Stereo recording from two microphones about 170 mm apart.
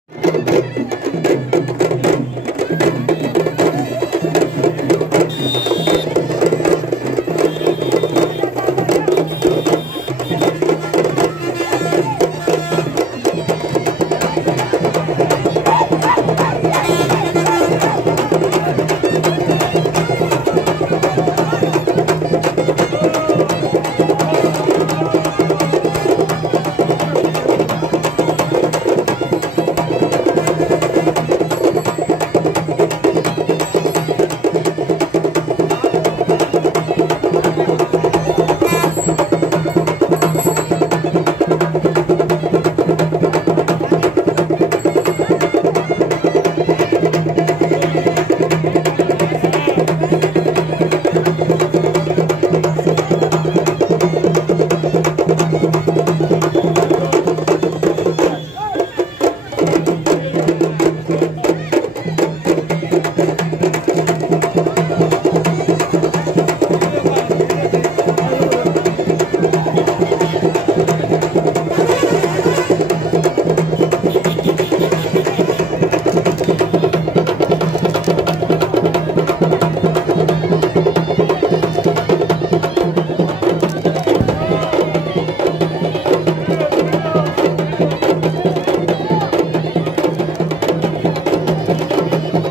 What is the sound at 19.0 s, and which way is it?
Music, 50° right (ahead or behind).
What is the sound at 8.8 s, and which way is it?
Music, 50° right (ahead or behind).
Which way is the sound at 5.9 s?
55° right (ahead or behind).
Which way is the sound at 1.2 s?
65° right (ahead or behind).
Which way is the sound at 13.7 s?
25° right (ahead or behind).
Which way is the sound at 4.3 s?
65° right (ahead or behind).